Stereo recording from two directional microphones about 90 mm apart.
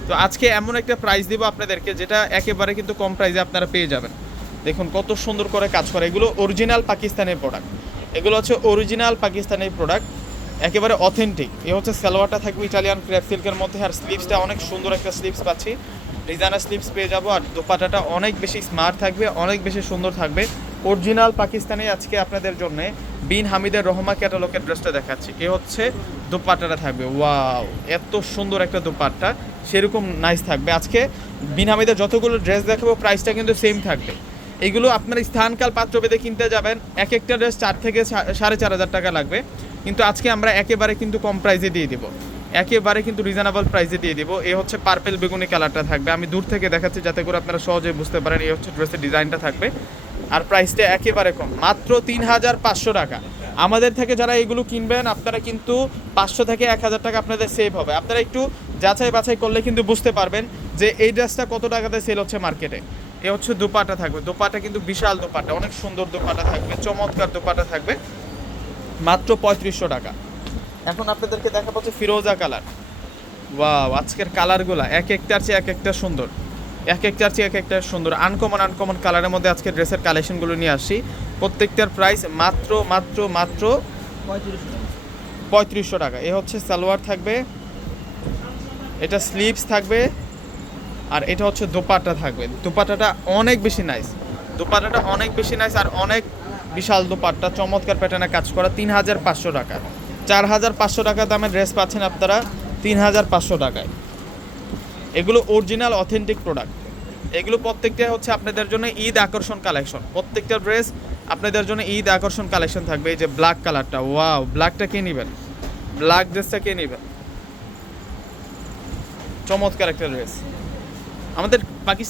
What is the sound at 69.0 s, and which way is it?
Speech, centre (ahead or behind).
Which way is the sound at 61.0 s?
5° left (ahead or behind).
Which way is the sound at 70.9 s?
35° left (ahead or behind).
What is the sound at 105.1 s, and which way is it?
Speech, centre (ahead or behind).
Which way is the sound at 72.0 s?
10° left (ahead or behind).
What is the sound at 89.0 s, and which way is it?
Speech, centre (ahead or behind).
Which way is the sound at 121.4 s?
10° left (ahead or behind).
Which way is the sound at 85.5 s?
5° left (ahead or behind).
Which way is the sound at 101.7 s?
Centre (ahead or behind).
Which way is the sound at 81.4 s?
5° left (ahead or behind).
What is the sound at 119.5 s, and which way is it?
Speech, 5° left (ahead or behind).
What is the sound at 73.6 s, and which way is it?
Speech, 10° left (ahead or behind).